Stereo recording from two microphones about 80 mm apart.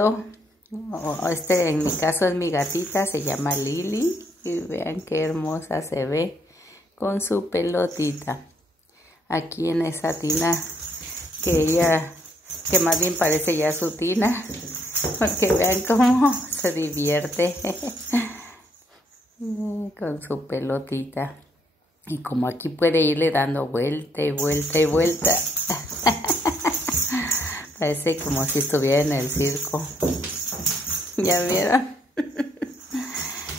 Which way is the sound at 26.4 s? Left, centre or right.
Left.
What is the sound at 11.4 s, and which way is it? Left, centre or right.
Speech, left.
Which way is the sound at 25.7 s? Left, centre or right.
Left.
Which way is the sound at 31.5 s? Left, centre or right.
Left.